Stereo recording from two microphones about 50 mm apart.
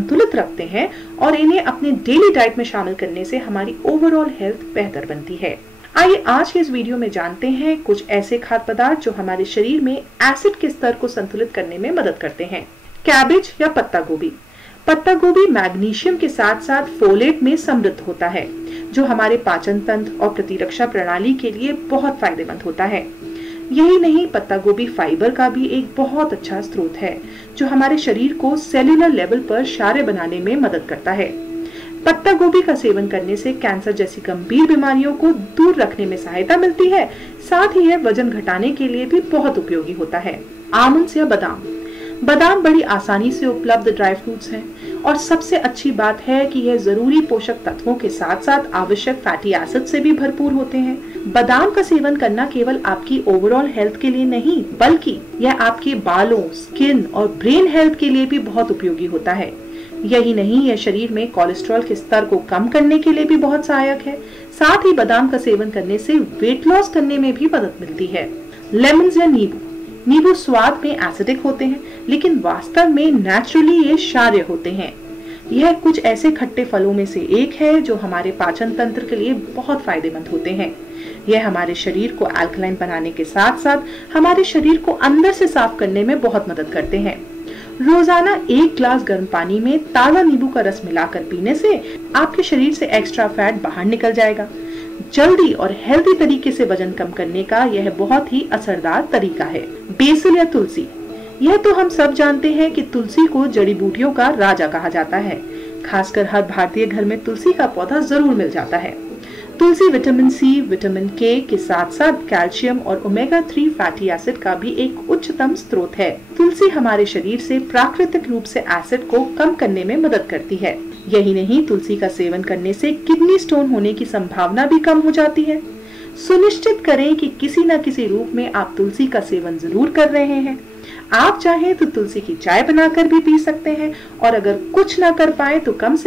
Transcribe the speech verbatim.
संतुलित रखते हैं और इन्हें अपने डेली डाइट में शामिल करने से हमारी ओवरऑल हेल्थ बेहतर बनती है। आइए आज के इस वीडियो में जानते हैं कुछ ऐसे खाद्य पदार्थ जो हमारे शरीर में एसिड के स्तर को संतुलित करने में मदद करते हैं। कैबेज या पत्ता गोभी। पत्ता गोभी मैग्नीशियम के साथ साथ फोलेट में समृद्ध होता है, जो हमारे पाचन तंत्र और प्रतिरक्षा प्रणाली के लिए बहुत फायदेमंद होता है। यही नहीं, पत्ता गोभी फाइबर का भी एक बहुत अच्छा स्रोत है, जो हमारे शरीर को सेल्यूलर लेवल पर क्षारीय बनाने में मदद करता है। पत्ता गोभी का सेवन करने से कैंसर जैसी गंभीर बीमारियों को दूर रखने में सहायता मिलती है, साथ ही यह वजन घटाने के लिए भी बहुत उपयोगी होता है। आमंड्स या बादाम। बादाम बड़ी आसानी से उपलब्ध ड्राई फ्रूट्स हैं और सबसे अच्छी बात है कि यह जरूरी पोषक तत्वों के साथ साथ आवश्यक फैटी एसिड से भी भरपूर होते हैं। बादाम का सेवन करना केवल आपकी ओवरऑल हेल्थ के लिए नहीं, बल्कि यह आपके बालों, स्किन और ब्रेन हेल्थ के लिए भी बहुत उपयोगी होता है। यही नहीं, यह शरीर में कोलेस्ट्रॉल के स्तर को कम करने के लिए भी बहुत सहायक है। साथ ही बादाम का सेवन करने से वेट लॉस करने में भी मदद मिलती है। लेमन या नींबू। नींबू स्वाद में एसिडिक होते हैं, लेकिन वास्तव में नेचुरली ये क्षारीय होते हैं। यह कुछ ऐसे खट्टे फलों में से एक है जो हमारे पाचन तंत्र के लिए बहुत फायदेमंद होते हैं। यह हमारे शरीर को अल्कलाइन बनाने के साथ साथ हमारे शरीर को अंदर से साफ करने में बहुत मदद करते हैं। रोजाना एक ग्लास गर्म पानी में ताजा नींबू का रस मिलाकर पीने से आपके शरीर से एक्स्ट्रा फैट बाहर निकल जाएगा। जल्दी और हेल्दी तरीके से वजन कम करने का यह बहुत ही असरदार तरीका है। बेसिल या तुलसी। यह तो हम सब जानते हैं कि तुलसी को जड़ी बूटियों का राजा कहा जाता है। खासकर हर भारतीय घर में तुलसी का पौधा जरूर मिल जाता है। तुलसी विटामिन सी, विटामिन के के साथ साथ कैल्शियम और ओमेगा थ्री फैटी एसिड का भी एक उच्चतम स्रोत है। तुलसी हमारे शरीर से प्राकृतिक रूप से एसिड को कम करने में मदद करती है। यही नहीं, तुलसी का सेवन करने से किडनी स्टोन होने की संभावना भी कम हो जाती है। सुनिश्चित करें कि किसी न किसी रूप में आप तुलसी का सेवन जरूर कर रहे हैं। आप चाहें तो तुलसी की चाय बनाकर भी पी सकते हैं और अगर कुछ ना कर पाए तो कम से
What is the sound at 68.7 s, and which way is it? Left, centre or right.
A woman's voice, centre.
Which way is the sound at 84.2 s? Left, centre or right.
Centre.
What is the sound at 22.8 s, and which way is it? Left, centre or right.
A woman's voice, centre.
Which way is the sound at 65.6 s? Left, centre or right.
Centre.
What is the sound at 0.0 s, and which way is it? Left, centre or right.
A woman's voice, centre.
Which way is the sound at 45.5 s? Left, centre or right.
Centre.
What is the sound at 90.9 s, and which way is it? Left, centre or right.
A woman's voice, centre.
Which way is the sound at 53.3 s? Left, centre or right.
Centre.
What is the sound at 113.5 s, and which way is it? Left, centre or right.
A woman's voice, centre.